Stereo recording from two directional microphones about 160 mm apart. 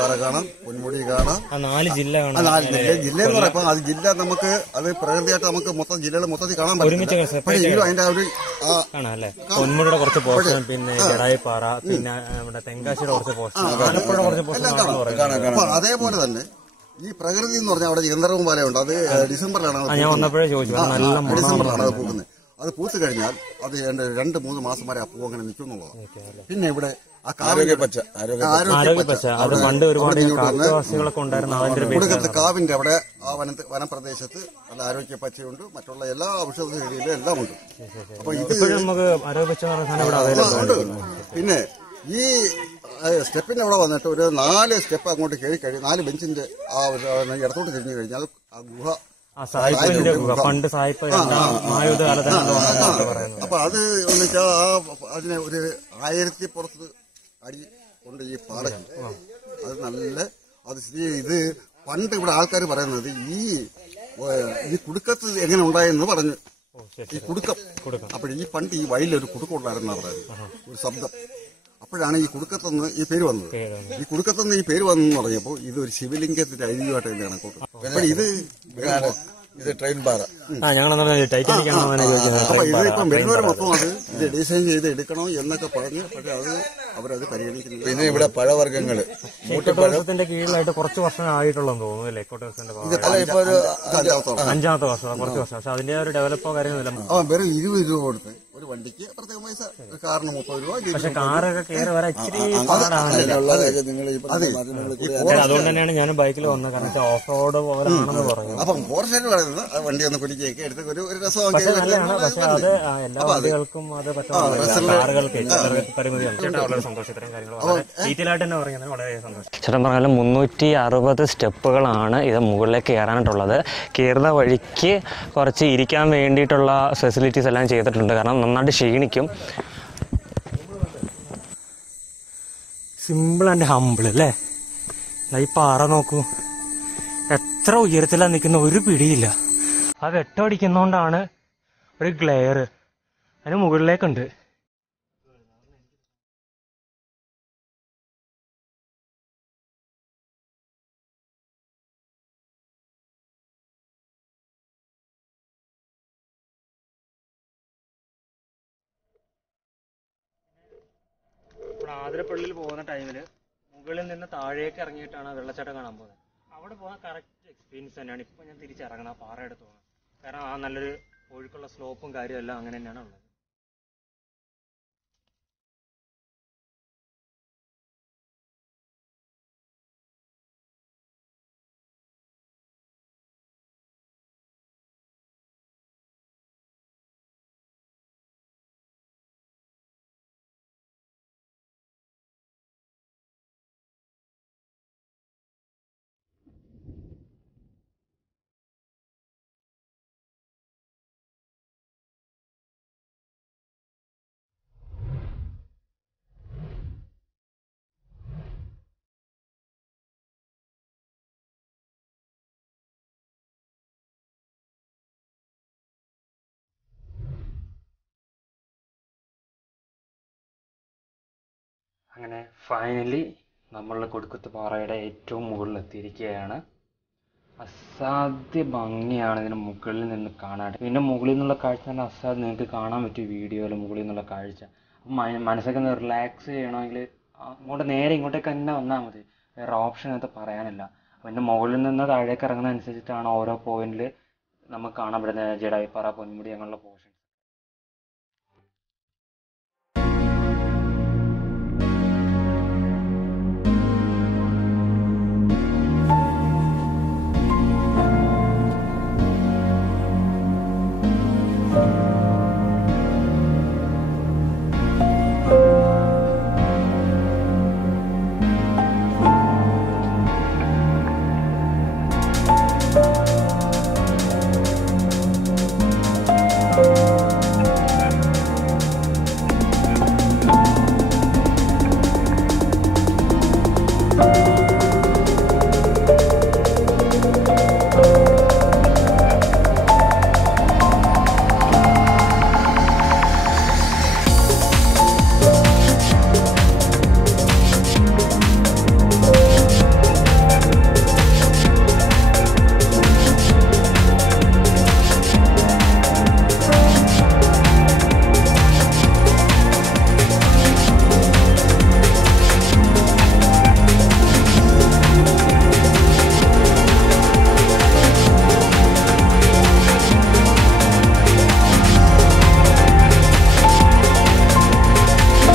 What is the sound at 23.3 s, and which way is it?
Speech, 20° right (ahead or behind).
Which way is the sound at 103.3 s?
15° left (ahead or behind).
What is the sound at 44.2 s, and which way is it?
Speech, centre (ahead or behind).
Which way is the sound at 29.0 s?
35° left (ahead or behind).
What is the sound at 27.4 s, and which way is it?
A man's voice, 5° left (ahead or behind).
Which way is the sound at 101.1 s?
10° left (ahead or behind).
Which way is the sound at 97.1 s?
20° right (ahead or behind).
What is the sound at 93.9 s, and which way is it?
A man's voice, 20° right (ahead or behind).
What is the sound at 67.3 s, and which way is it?
Speech, 5° right (ahead or behind).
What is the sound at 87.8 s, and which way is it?
Speech, centre (ahead or behind).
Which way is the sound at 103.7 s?
40° left (ahead or behind).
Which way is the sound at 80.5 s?
20° left (ahead or behind).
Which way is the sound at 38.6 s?
20° left (ahead or behind).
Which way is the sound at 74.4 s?
10° right (ahead or behind).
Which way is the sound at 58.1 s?
20° right (ahead or behind).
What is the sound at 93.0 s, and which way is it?
A man's voice, 10° right (ahead or behind).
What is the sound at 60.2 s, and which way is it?
A man's voice, 20° right (ahead or behind).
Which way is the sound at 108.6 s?
5° right (ahead or behind).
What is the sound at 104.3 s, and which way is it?
A man's voice, 25° left (ahead or behind).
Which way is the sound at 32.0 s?
20° right (ahead or behind).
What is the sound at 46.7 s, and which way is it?
A man's voice, 25° right (ahead or behind).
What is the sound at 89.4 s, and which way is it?
Speech, 30° left (ahead or behind).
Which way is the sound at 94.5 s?
15° left (ahead or behind).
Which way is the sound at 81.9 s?
30° left (ahead or behind).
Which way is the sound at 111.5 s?
20° left (ahead or behind).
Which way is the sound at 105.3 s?
50° left (ahead or behind).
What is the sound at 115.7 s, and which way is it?
Speech, 40° left (ahead or behind).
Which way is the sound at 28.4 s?
20° right (ahead or behind).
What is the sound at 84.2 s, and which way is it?
Speech, 15° right (ahead or behind).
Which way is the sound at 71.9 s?
20° right (ahead or behind).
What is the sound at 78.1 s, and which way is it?
Speech, 10° right (ahead or behind).